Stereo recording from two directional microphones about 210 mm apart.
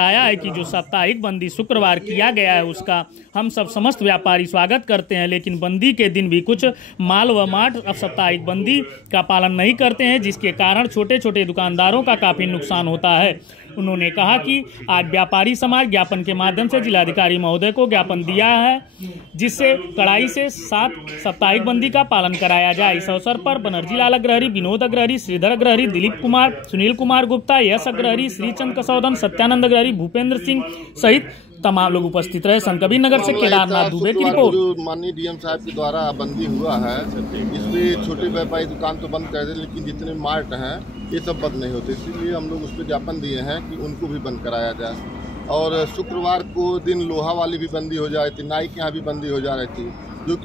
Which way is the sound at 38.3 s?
5° left (ahead or behind).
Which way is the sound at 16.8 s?
35° left (ahead or behind).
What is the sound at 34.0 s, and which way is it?
Speech, 25° left (ahead or behind).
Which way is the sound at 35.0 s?
25° left (ahead or behind).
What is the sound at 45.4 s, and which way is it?
Speech, 5° left (ahead or behind).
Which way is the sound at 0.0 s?
40° left (ahead or behind).